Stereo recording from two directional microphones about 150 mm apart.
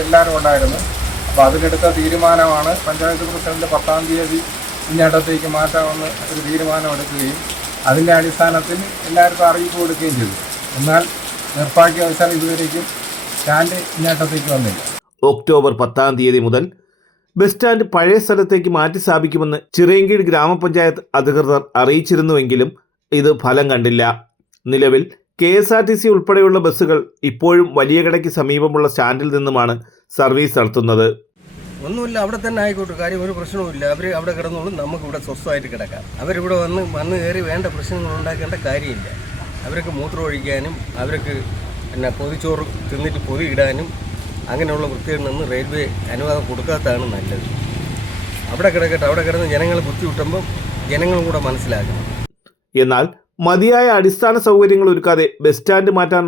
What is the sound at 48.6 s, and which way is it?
Speech, 5° right (ahead or behind).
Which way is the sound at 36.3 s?
5° right (ahead or behind).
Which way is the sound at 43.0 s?
5° right (ahead or behind).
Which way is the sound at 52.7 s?
25° left (ahead or behind).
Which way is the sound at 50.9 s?
5° right (ahead or behind).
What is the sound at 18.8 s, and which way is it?
Speech, 25° left (ahead or behind).